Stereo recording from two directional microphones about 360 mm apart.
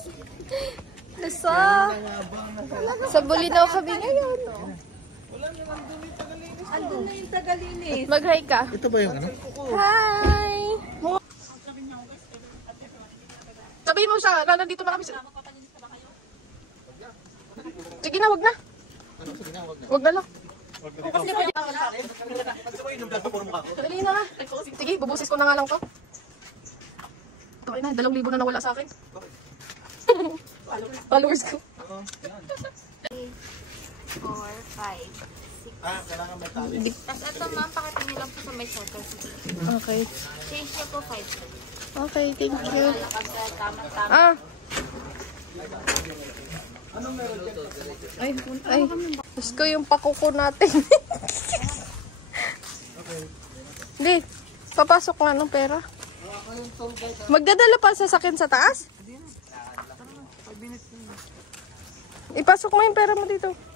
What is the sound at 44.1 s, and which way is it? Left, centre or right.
Speech, left.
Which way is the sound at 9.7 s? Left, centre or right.
Centre.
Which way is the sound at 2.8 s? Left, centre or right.
Centre.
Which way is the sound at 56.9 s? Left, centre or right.
Centre.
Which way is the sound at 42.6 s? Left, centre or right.
Centre.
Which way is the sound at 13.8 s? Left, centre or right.
Centre.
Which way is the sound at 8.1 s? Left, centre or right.
Centre.